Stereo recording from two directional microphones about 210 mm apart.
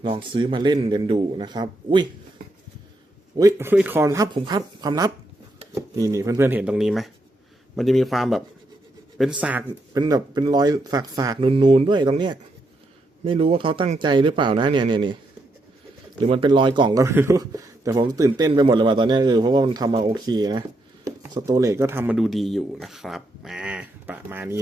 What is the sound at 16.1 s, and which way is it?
Speech, 25° right (ahead or behind).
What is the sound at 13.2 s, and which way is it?
Speech, 30° right (ahead or behind).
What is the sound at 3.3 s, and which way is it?
A man's voice, 15° right (ahead or behind).